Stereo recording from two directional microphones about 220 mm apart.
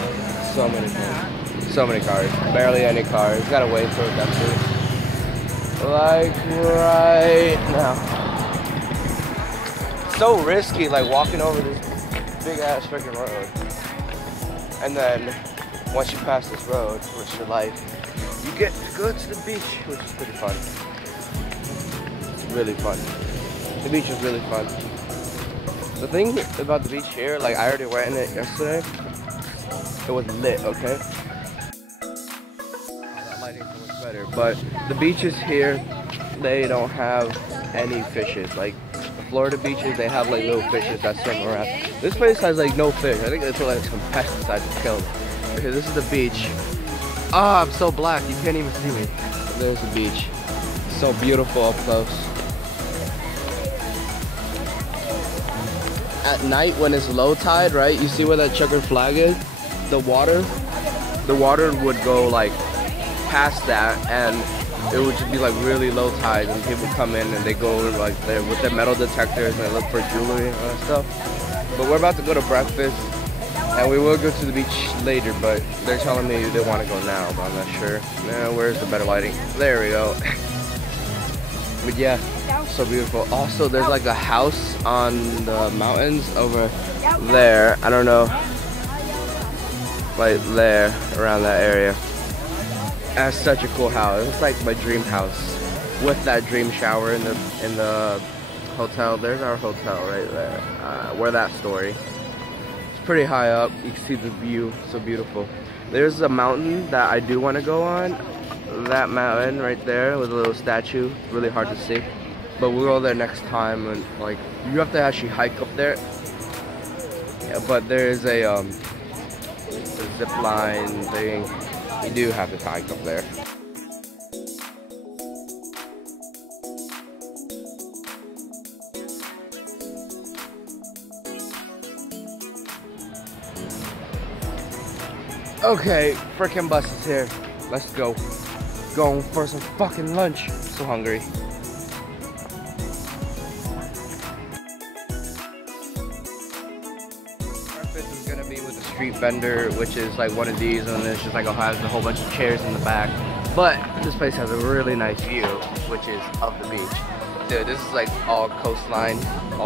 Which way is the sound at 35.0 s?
10° right (ahead or behind).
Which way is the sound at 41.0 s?
5° right (ahead or behind).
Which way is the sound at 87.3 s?
5° left (ahead or behind).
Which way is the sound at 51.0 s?
30° left (ahead or behind).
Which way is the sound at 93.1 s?
Centre (ahead or behind).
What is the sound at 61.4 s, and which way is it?
Speech, 5° right (ahead or behind).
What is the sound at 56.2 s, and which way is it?
Speech, 20° left (ahead or behind).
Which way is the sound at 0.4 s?
30° left (ahead or behind).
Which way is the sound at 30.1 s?
10° right (ahead or behind).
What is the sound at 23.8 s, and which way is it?
Speech, 15° right (ahead or behind).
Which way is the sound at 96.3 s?
5° right (ahead or behind).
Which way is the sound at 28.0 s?
15° right (ahead or behind).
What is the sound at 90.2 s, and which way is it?
Speech, centre (ahead or behind).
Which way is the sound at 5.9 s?
5° right (ahead or behind).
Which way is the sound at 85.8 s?
35° left (ahead or behind).